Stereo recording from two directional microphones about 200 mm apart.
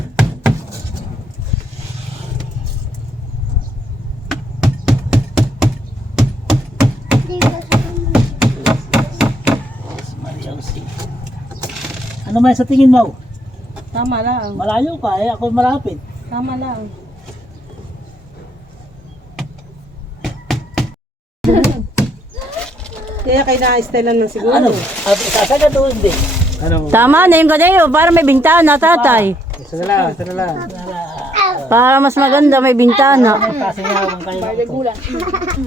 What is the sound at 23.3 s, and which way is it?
Speech, 50° right (ahead or behind).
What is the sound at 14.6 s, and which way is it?
Speech, centre (ahead or behind).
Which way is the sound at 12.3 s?
Centre (ahead or behind).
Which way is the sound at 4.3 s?
5° right (ahead or behind).